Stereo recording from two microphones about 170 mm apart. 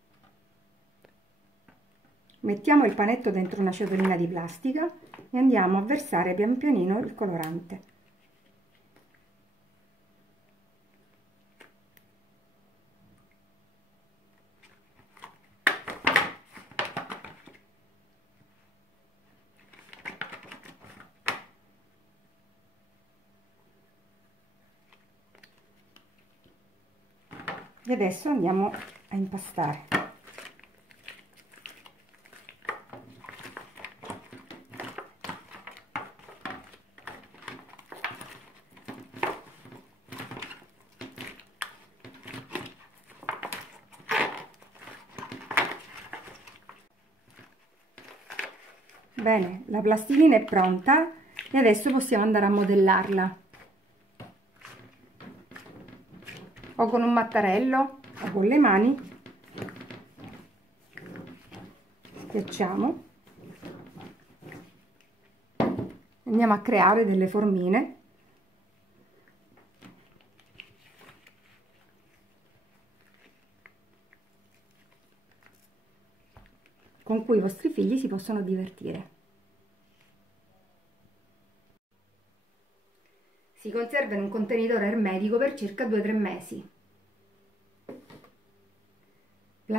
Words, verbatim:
Mettiamo il panetto dentro una ciotolina di plastica e andiamo a versare pian pianino il colorante. E adesso andiamo a impastare. Bene, la plastilina è pronta e adesso possiamo andare a modellarla. O con un mattarello o con le mani schiacciamo, andiamo a creare delle formine. Con cui i vostri figli si possono divertire. Si conserva in un contenitore ermetico per circa due tre mesi.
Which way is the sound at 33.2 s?
5° right (ahead or behind).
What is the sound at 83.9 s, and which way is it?
Speech, 45° right (ahead or behind).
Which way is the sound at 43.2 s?
10° right (ahead or behind).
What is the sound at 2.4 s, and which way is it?
Speech, 45° right (ahead or behind).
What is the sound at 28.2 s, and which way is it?
Speech, 35° right (ahead or behind).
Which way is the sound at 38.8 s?
5° right (ahead or behind).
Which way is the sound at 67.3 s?
50° right (ahead or behind).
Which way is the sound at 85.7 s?
45° right (ahead or behind).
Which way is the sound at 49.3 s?
50° right (ahead or behind).